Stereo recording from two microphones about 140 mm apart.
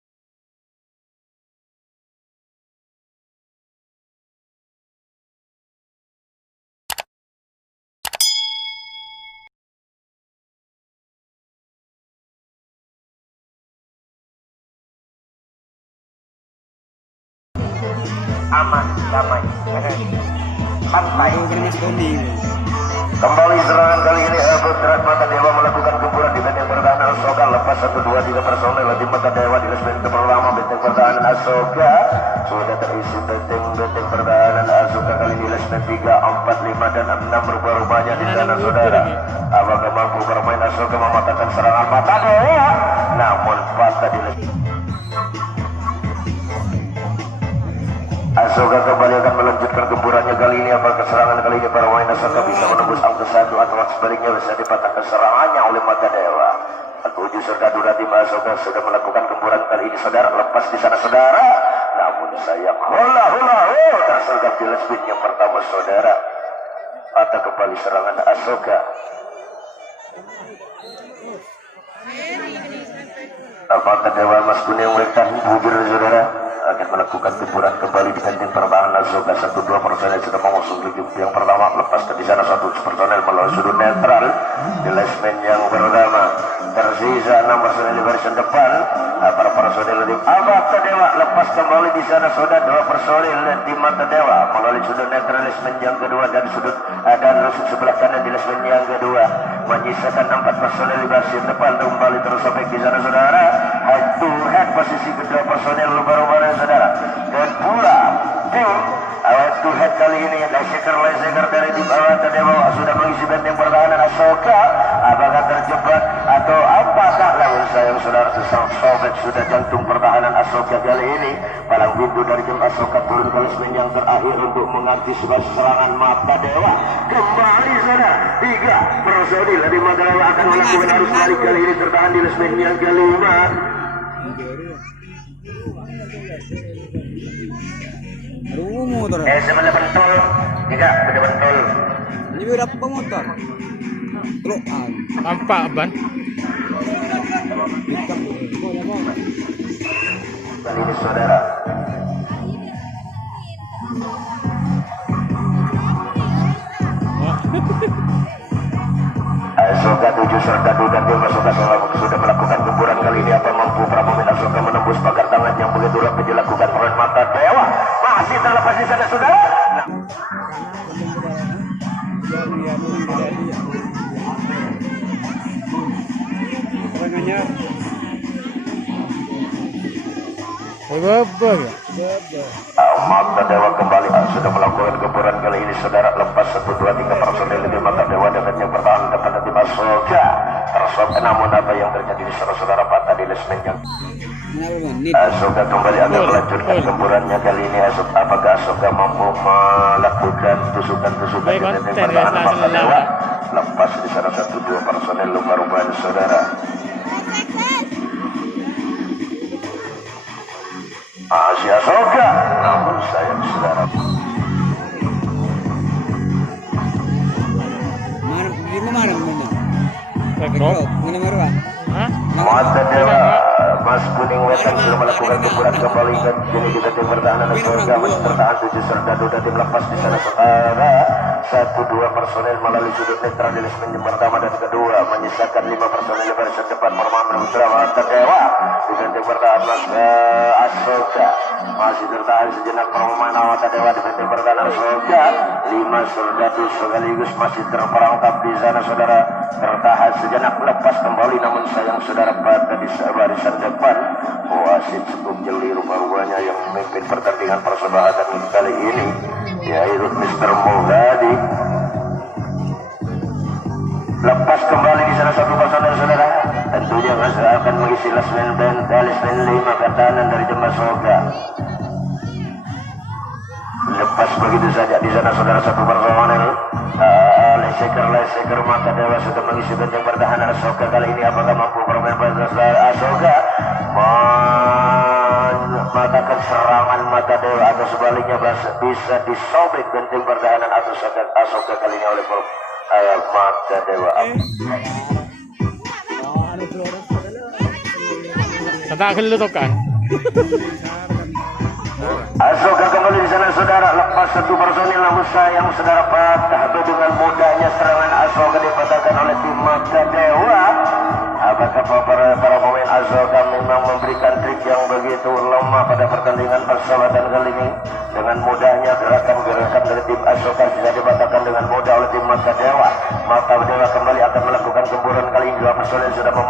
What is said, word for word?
Aman, damai, santai. Kembali serangan kali ini Abu Teras Mata Dewa melakukan gempuran di benteng pertahanan Asoka. Lepas satu dua tiga personel di Mata Dewa di benteng pertama benteng pertahanan Asoka sudah terisi benteng benteng pertahanan Asoka kali ini benteng tiga empat lima dan enam rupa-rupanya di sana saudara. Apakah mampu bermain Asoka mematahkan serangan Mata Dewa? Namun patah di Asoka kembali akan melanjutkan gempurannya kali ini. Apakah serangan kali ini para pemain Asoka bisa menembus angka satu atau sebaliknya bisa dipatahkan serangannya oleh Mata Dewa. Tujuh serta dua tim Asoka sudah melakukan gempuran kali ini saudara. Lepas di sana saudara. Namun sayang hula hula oh tersergap di spin yang pertama saudara. Patah kembali serangan Asoka. Mata Dewa Mas Kuning Wetan bujur saudara akan melakukan gempuran kembali di benteng pertahanan Asoka. Satu dua personel sudah mengusung tujuh yang pertama. Lepas di sana satu personel melalui sudut netral di lesmen yang pertama. Tersisa enam personel di barisan depan. Para personel di Mata Dewa lepas kembali di sana saudara. Dua personel di Mata Dewa melalui sudut netral lesmen yang kedua dan sudut dan rusuk sebelah kanan di lesmen yang kedua. Menyisakan empat personel di barisan depan kembali terus sampai di sana saudara. Head to head posisi kedua personel baru-baru saudara. Dan pula tim head to head kali ini leseker-leseker dari tim Mata Dewa sudah mengisi benteng pertahanan Asoka. Apakah terjebak atau apakah lawan sayang saudara sesang sobek sudah jantung pertahanan Asoka kali ini. Palang pintu dari tim Asoka turun ke lesmen yang terakhir untuk mengantisipasi serangan Mata Dewa. Kembali saudara tiga personil dari Mata Dewa akan melakukan arus balik kali ini tertahan di lesmen yang kelima. Eh sebelah bentul tidak beda bentul ini berapa motor telukan nampak ban dan ini saudara Asoka tujuh serta dua dan tim Asoka sudah melakukan gempuran kali ini. Apa mampu para pemain Asoka menembus pagar tangan yang begitu rapi dilakukan oleh Mata Dewa? Masih terlepas di sana saudara. Serangannya. Baba ya. Baba. Maka dewa kembali sudah melakukan gempuran kali ini saudara, lepas satu dua tiga personel ini, maka dewa dengan yang pertahanan dapat dimasuk tersok. Namun apa yang terjadi di saudara patah di lesmennya. Asoka kembali akan melanjutkan gempurannya kali ini. Asok apakah Asoka mampu melakukan tusukan-tusukan di titik pertahanan maka dewa lepas di salah satu dua personel luka rupanya saudara. Asia Asoka, namun sayang saudara. Mana mana mana? Mata dewa Mas Kuning Wetan sudah melakukan gempuran kembali dan kini kita tim pertahanan Asoka masih tertahan tujuh serdadu dan tim lepas di sana saudara. Satu dua personel melalui sudut netral di lesmen pertama dan kedua menyisakan lima personel di barisan depan Permamen Putra Mata dewa dengan tim pertahanan Mas Asoka masih tertahan sejenak Permamen Mata dewa dengan tim pertahanan Asoka. Lima serdadu sekaligus masih terperangkap di sana saudara, tertahan sejenak lepas kembali namun sayang saudara pada di barisan depan wasit cukup jeli rupa-rupanya yang memimpin pertandingan persahabatan kali ini yaitu Mister Mogadi. Lepas kembali di sana satu personel saudara, tentunya masih akan mengisi lesmen dan lesmen lima pertahanan dari tim Asoka. Lepas begitu saja di sana saudara satu personel uh, leseker leseker mata dewa sudah mengisi benteng pertahanan Asoka kali ini. Apakah mampu bermain pada Asoka mengatakan serangan mata dewa atau sebaliknya bisa disobek benteng pertahanan atau Asoka kali ini oleh uh, mata dewa. Tatakil lu kan? Asoka kembali di sana saudara, lepas satu personil namun sayang saudara patah dengan mudahnya serangan Asoka dipatahkan oleh tim Mata Dewa. Apakah para, para pemain Asoka memang memberikan trik yang begitu lemah pada pertandingan persahabatan kali ini? Dengan mudahnya gerakan-gerakan dari tim Asoka bisa dipatahkan dengan mudah oleh tim Mata Dewa. Mata Dewa kembali akan melakukan gempuran kali ini. Dua personil sudah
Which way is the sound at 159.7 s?
20° left (ahead or behind).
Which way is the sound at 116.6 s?
5° left (ahead or behind).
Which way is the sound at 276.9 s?
5° left (ahead or behind).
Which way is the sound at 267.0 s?
Centre (ahead or behind).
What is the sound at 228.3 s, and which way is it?
Speech, 25° left (ahead or behind).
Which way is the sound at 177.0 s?
70° right (ahead or behind).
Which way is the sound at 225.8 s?
20° left (ahead or behind).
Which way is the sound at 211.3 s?
5° left (ahead or behind).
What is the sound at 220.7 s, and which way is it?
Speech, 50° left (ahead or behind).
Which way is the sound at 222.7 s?
20° left (ahead or behind).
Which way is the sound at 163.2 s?
15° left (ahead or behind).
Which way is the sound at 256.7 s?
5° left (ahead or behind).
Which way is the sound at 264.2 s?
5° left (ahead or behind).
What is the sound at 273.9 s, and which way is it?
Music, 10° left (ahead or behind).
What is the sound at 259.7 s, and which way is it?
Speech, centre (ahead or behind).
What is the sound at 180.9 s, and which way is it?
Speech, 25° right (ahead or behind).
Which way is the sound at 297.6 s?
60° right (ahead or behind).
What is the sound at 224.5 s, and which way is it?
Music, 55° left (ahead or behind).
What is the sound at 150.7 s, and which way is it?
Speech, 25° left (ahead or behind).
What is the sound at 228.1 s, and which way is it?
Speech, 45° left (ahead or behind).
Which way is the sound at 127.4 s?
90° right.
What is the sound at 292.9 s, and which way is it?
Speech, centre (ahead or behind).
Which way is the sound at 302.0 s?
20° left (ahead or behind).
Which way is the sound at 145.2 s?
5° left (ahead or behind).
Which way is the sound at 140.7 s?
90° right.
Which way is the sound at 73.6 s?
15° left (ahead or behind).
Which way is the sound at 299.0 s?
Centre (ahead or behind).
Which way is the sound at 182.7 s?
10° left (ahead or behind).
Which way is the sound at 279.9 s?
5° left (ahead or behind).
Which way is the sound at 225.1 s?
55° left (ahead or behind).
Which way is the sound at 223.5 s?
15° left (ahead or behind).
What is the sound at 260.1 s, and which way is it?
Music, 10° left (ahead or behind).